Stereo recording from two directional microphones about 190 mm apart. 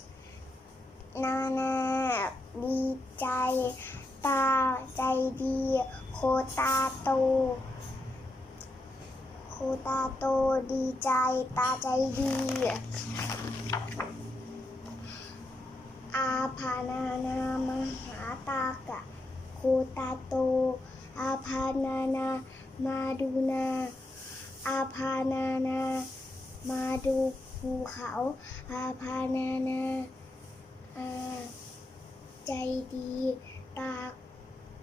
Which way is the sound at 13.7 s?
15° left (ahead or behind).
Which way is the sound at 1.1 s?
10° left (ahead or behind).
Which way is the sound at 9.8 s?
10° left (ahead or behind).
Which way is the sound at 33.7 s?
10° left (ahead or behind).